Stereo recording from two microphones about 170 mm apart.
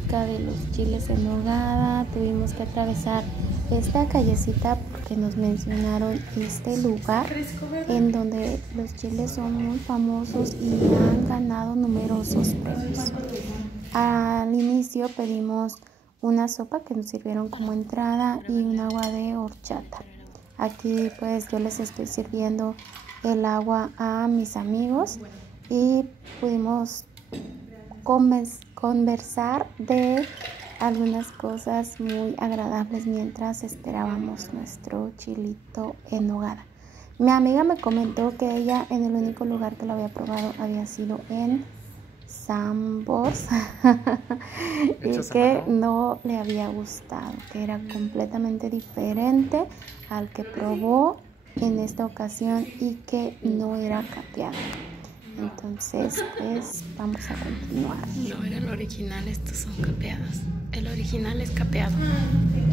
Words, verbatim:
de los chiles en nogada. Tuvimos que atravesar esta callecita porque nos mencionaron este lugar en donde los chiles son muy famosos y han ganado numerosos premios. Al inicio pedimos una sopa que nos sirvieron como entrada y un agua de horchata. Aquí pues yo les estoy sirviendo el agua a mis amigos y pudimos conversar de algunas cosas muy agradables mientras esperábamos nuestro chilito en nogada. Mi amiga me comentó que ella en el único lugar que lo había probado había sido en Sambors y que no le había gustado, que era completamente diferente al que probó en esta ocasión y que no era capeado. Entonces pues vamos a continuar. No era el original, estos son capeados. El original es capeado.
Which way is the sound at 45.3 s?
10° right (ahead or behind).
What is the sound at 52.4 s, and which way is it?
Speech, 15° right (ahead or behind).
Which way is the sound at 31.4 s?
10° left (ahead or behind).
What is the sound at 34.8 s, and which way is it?
Speech, 10° right (ahead or behind).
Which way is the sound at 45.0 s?
15° left (ahead or behind).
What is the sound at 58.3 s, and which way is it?
A woman's voice, centre (ahead or behind).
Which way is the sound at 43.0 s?
15° right (ahead or behind).